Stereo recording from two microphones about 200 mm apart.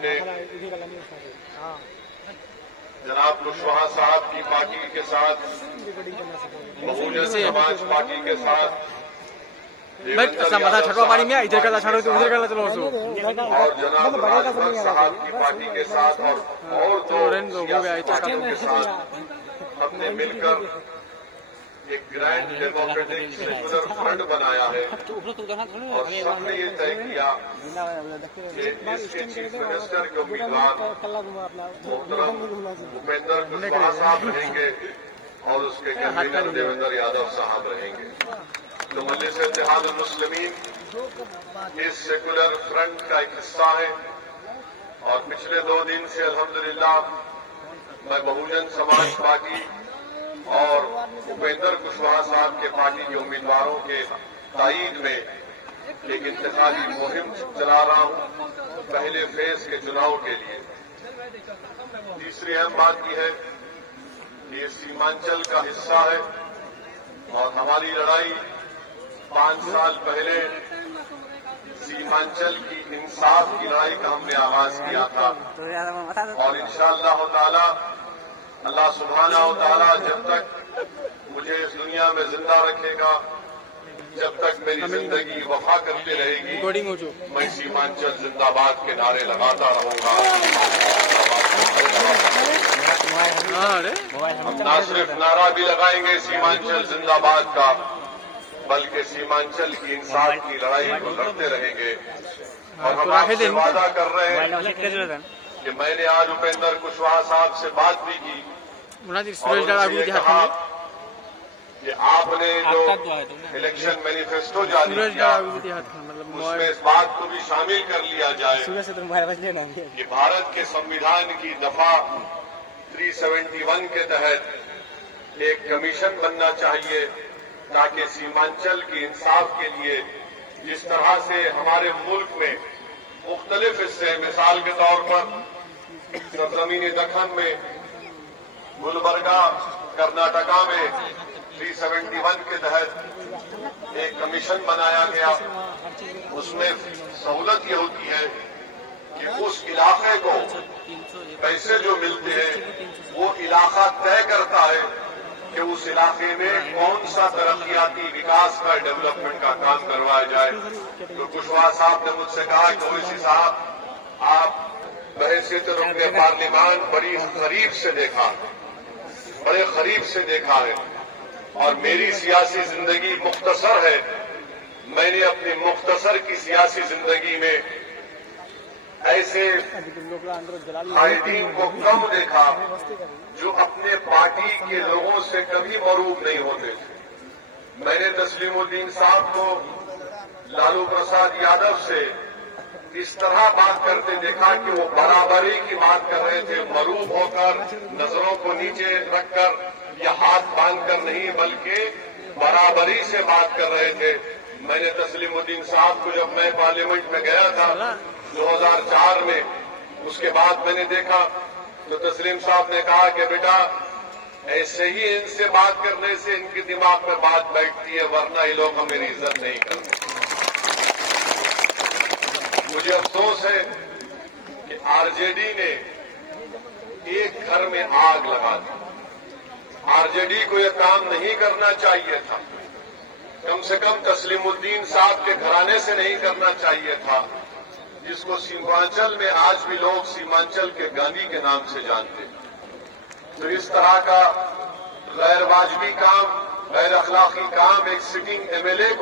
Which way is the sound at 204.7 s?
55° right (ahead or behind).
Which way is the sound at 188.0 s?
55° right (ahead or behind).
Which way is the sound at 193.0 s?
55° right (ahead or behind).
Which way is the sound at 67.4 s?
55° right (ahead or behind).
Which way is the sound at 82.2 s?
60° right (ahead or behind).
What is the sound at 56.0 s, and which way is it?
A man's voice, 55° right (ahead or behind).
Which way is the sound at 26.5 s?
60° right (ahead or behind).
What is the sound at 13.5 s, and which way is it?
A man's voice, 55° right (ahead or behind).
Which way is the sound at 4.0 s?
60° right (ahead or behind).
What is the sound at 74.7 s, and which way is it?
A man's voice, 15° right (ahead or behind).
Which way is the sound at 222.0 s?
55° right (ahead or behind).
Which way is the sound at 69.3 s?
55° right (ahead or behind).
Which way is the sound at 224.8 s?
55° right (ahead or behind).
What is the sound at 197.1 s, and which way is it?
A man's voice, 50° right (ahead or behind).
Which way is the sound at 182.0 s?
55° right (ahead or behind).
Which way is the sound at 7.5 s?
60° right (ahead or behind).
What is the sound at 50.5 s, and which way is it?
A man's voice, 55° right (ahead or behind).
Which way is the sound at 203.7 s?
55° right (ahead or behind).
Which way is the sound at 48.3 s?
55° right (ahead or behind).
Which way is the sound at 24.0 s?
60° right (ahead or behind).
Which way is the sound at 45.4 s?
55° right (ahead or behind).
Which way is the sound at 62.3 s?
55° right (ahead or behind).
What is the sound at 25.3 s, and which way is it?
Speech, 30° right (ahead or behind).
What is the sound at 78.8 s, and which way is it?
A man's voice, 60° right (ahead or behind).